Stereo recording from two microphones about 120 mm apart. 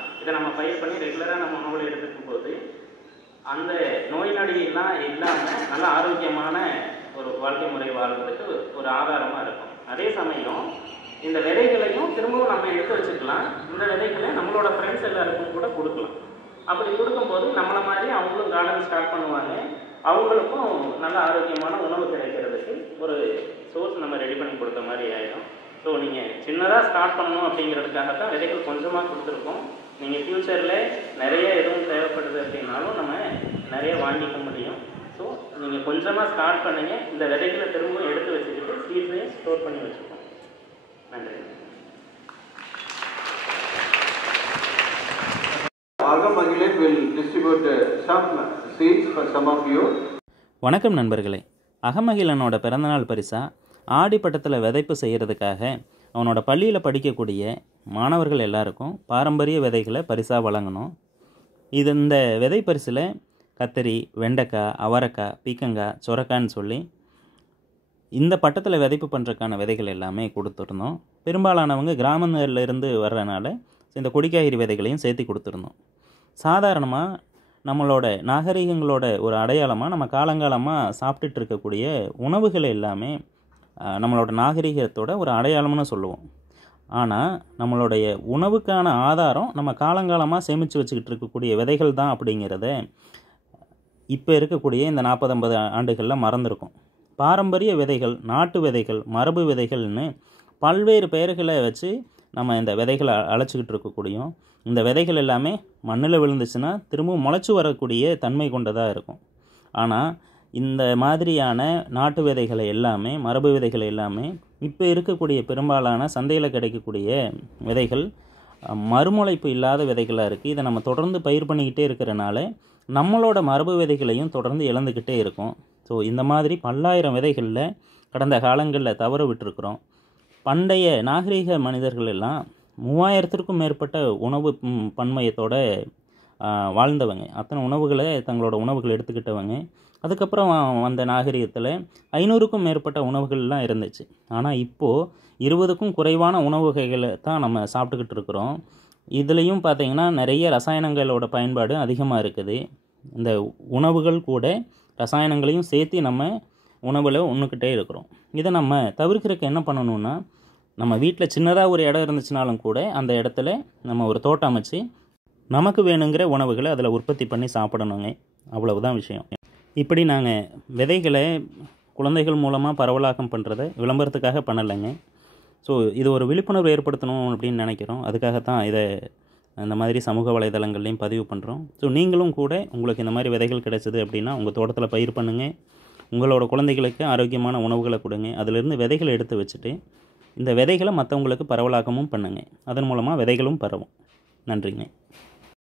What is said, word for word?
இதை நம்ம பயிர் பண்ணி ரெகுலராக நம்ம உணவில் எடுத்துக்கும் போது அந்த நோய் நொடியெல்லாம் இல்லாமல் நல்ல ஆரோக்கியமான ஒரு வாழ்க்கை முறை வாழ்வதற்கு ஒரு ஆதாரமாக இருக்கும். அதே சமயம் இந்த விதைகளையும் திரும்பவும் நம்ம எடுத்து வச்சுக்கலாம். இந்த விதைகளை நம்மளோட ஃப்ரெண்ட்ஸ் எல்லாருக்கும் கூட கொடுக்கலாம். அப்படி கொடுக்கும்போது நம்மளை மாதிரி அவங்களும் கார்டன் ஸ்டார்ட் பண்ணுவாங்க. அவங்களுக்கும் நல்ல ஆரோக்கியமான உணவு கிடைக்கிறதுக்கு ஒரு சோர்ஸ் நம்ம ரெடி பண்ணி கொடுத்த மாதிரி ஆகிடும். ஸோ நீங்கள் சின்னதாக ஸ்டார்ட் பண்ணணும் அப்படிங்கிறதுக்காக தான் விதைகள் கொஞ்சமாக கொடுத்துருக்கோம். நீங்கள் ஃப்யூச்சரில் நிறைய எதுவும் தேவைப்படுது அப்படின்னாலும் நம்ம நிறைய வாங்கிக்க முடியும். ஸோ நீங்கள் கொஞ்சமாக ஸ்டார்ட் பண்ணுங்க. இந்த விதைகளை திரும்பவும் எடுத்து வச்சுக்கிட்டு சீட்ஸையும் ஸ்டோர் பண்ணி வச்சுக்கோங்க. நன்றி. Agam Agilan will distribute some seeds for some of you. வணக்கம் நண்பர்களே. அகமகிலனோட பிறந்தநாள் பரிசா ஆடிப்பட்டத்தில் விதைப்பு செய்கிறதுக்காக அவனோட பள்ளியில் படிக்கக்கூடிய மாணவர்கள் எல்லாருக்கும் பாரம்பரிய விதைகளை பரிசாக வழங்கணும். இது இந்த விதை பரிசில் கத்தரி, வெண்டைக்காய், அவரைக்காய், பீக்கங்காய், சொரக்கான்னு சொல்லி இந்த பட்டத்தில் விதைப்பு பண்ணுறதுக்கான விதைகள் எல்லாமே கொடுத்துருந்தோம். பெரும்பாலானவங்க கிராமங்களில் இருந்து வர்றதுனால இந்த கொடிக்காய்கறி விதைகளையும் சேர்த்து கொடுத்துருந்தோம். சாதாரணமாக நம்மளோட நாகரிகங்களோட ஒரு அடையாளமாக நம்ம காலங்காலமாக சாப்பிட்டுட்டு இருக்கக்கூடிய உணவுகள் எல்லாமே நம்மளோட நாகரிகத்தோட ஒரு அடையாளம்னு சொல்லுவோம். ஆனால் நம்மளுடைய உணவுக்கான ஆதாரம் நம்ம காலங்காலமாக சேமித்து வச்சுக்கிட்டு இருக்கக்கூடிய விதைகள் தான் அப்படிங்கிறத இப்போ இருக்கக்கூடிய இந்த நாற்பது ஐம்பது ஆண்டுகளில் மறந்துருக்கும். பாரம்பரிய விதைகள், நாட்டு விதைகள், மரபு விதைகள்னு பல்வேறு பெயர்களை வச்சு நம்ம இந்த விதைகளை அழைச்சிக்கிட்டு இருக்கக்கூடியும். இந்த விதைகள் எல்லாமே மண்ணில் விழுந்துச்சுன்னா திரும்பவும் முளைச்சி வரக்கூடிய தன்மை கொண்டதாக இருக்கும். ஆனால் இந்த மாதிரியான நாட்டு விதைகளை எல்லாமே, மரபு விதைகளை எல்லாமே இப்போ இருக்கக்கூடிய பெரும்பாலான சந்தையில் கிடைக்கக்கூடிய விதைகள் மறுமுளைப்பு இல்லாத விதைகளாக இருக்குது. இதை நம்ம தொடர்ந்து பயிர் பண்ணிக்கிட்டே இருக்கிறனால நம்மளோட மரபு விதைகளையும் தொடர்ந்து இழந்துக்கிட்டே இருக்கும். ஸோ இந்த மாதிரி பல்லாயிரம் விதைகளில் கடந்த காலங்களில் தவற விட்டுருக்குறோம். பண்டைய நாகரிக மனிதர்கள் எல்லாம் மூவாயிரத்திற்கும் மேற்பட்ட உணவு பன்மையத்தோடு வாழ்ந்தவங்க. அத்தனை உணவுகளை தங்களோட உணவுகளை எடுத்துக்கிட்டவங்க. அதுக்கப்புறம் அந்த நாகரிகத்தில் ஐநூறுக்கும் மேற்பட்ட உணவுகள்லாம் இருந்துச்சு. ஆனால் இப்போது இருபதுக்கும் குறைவான உணவு வகைகளை தான் நம்ம சாப்பிட்டுக்கிட்டு இருக்கிறோம். இதுலேயும் பார்த்திங்கன்னா நிறைய ரசாயனங்களோட பயன்பாடு அதிகமாக இருக்குது. இந்த உணவுகள் கூட ரசாயனங்களையும் சேர்த்து நம்ம உணவில் உண்ணுக்கிட்டே இருக்கிறோம். இதை நம்ம தவிர்க்கிறதுக்கு என்ன பண்ணணுன்னா, நம்ம வீட்டில் சின்னதாக ஒரு இடம் இருந்துச்சுனாலும் கூட அந்த இடத்துல நம்ம ஒரு தோட்டம் அமைச்சு நமக்கு வேணுங்கிற உணவுகளை அதில் உற்பத்தி பண்ணி சாப்பிடணுங்க. அவ்வளவுதான் விஷயம். இப்படி நாங்கள் விதைகளை குழந்தைகள் மூலமாக பரவலாக்கம் பண்ணுறதை விளம்பரத்துக்காக பண்ணலைங்க. ஸோ இது ஒரு விழிப்புணர்வு ஏற்படுத்தணும் அப்படின்னு நினைக்கிறோம். அதுக்காகத்தான் இதை இந்த மாதிரி சமூக வலைதளங்கள்லையும் பதிவு பண்ணுறோம். ஸோ நீங்களும் கூட உங்களுக்கு இந்த மாதிரி விதைகள் கிடைச்சது அப்படின்னா உங்கள் தோட்டத்தில் பயிர் பண்ணுங்கள். உங்களோட குழந்தைகளுக்கு ஆரோக்கியமான உணவுகளை கொடுங்க. அதிலிருந்து விதைகளை எடுத்து வச்சுட்டு இந்த விதைகளை மற்றவங்களுக்கு பரவலாக்கமும் பண்ணுங்கள். அதன் மூலமாக விதைகளும் பரவும். நன்றிங்க.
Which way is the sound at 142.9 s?
45° right (ahead or behind).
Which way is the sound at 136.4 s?
45° right (ahead or behind).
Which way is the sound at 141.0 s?
45° right (ahead or behind).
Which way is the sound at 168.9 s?
90° right.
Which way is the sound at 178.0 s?
90° right.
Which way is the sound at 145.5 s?
50° right (ahead or behind).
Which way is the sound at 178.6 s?
80° right.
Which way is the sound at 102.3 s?
45° right (ahead or behind).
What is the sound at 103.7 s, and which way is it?
Speech, 45° right (ahead or behind).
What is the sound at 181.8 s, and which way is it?
Speech, 60° right (ahead or behind).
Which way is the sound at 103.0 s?
45° right (ahead or behind).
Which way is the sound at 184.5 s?
80° right.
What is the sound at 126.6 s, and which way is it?
Speech, 60° right (ahead or behind).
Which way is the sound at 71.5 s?
50° right (ahead or behind).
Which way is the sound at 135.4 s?
60° right (ahead or behind).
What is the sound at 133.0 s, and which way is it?
Speech, 60° right (ahead or behind).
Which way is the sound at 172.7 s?
60° right (ahead or behind).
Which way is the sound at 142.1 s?
65° right (ahead or behind).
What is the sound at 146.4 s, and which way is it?
A man's voice, 60° right (ahead or behind).